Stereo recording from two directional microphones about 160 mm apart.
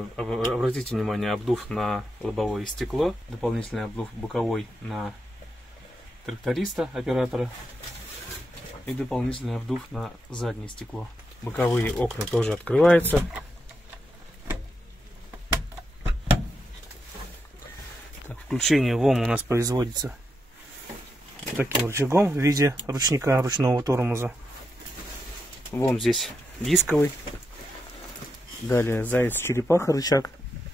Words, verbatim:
Обратите внимание, обдув на лобовое стекло, дополнительный обдув боковой на тракториста, оператора, и дополнительный обдув на заднее стекло. Боковые окна тоже открываются. Так, включение ВОМ у нас производится таким рычагом в виде ручника, ручного тормоза. ВОМ здесь дисковый. Далее заяц-черепаха рычаг.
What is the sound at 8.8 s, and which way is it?
Speech, 5° left (ahead or behind).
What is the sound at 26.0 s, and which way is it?
Speech, centre (ahead or behind).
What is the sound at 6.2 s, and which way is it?
Speech, centre (ahead or behind).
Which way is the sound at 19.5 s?
20° right (ahead or behind).